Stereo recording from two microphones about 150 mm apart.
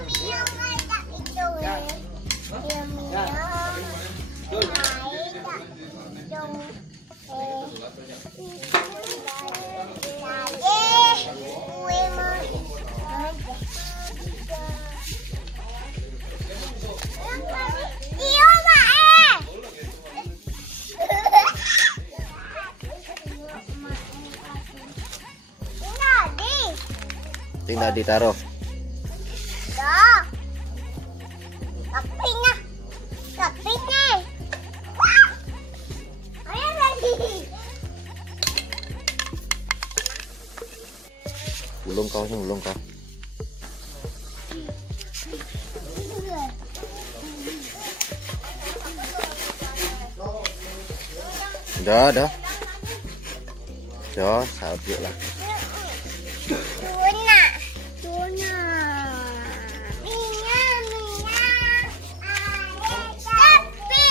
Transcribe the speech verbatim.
Ito eh. Yung yung tinggal ditaruh. Dah. Tapi na. Tapi na. Ayo lagi. Belum kau sih, belum kau. Dah, dah. Cho sabit lah.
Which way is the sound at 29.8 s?
10° right (ahead or behind).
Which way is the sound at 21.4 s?
20° right (ahead or behind).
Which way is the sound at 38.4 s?
5° right (ahead or behind).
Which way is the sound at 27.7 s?
15° left (ahead or behind).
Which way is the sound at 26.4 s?
15° left (ahead or behind).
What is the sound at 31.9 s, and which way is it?
Children playing, 10° right (ahead or behind).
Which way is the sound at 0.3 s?
10° right (ahead or behind).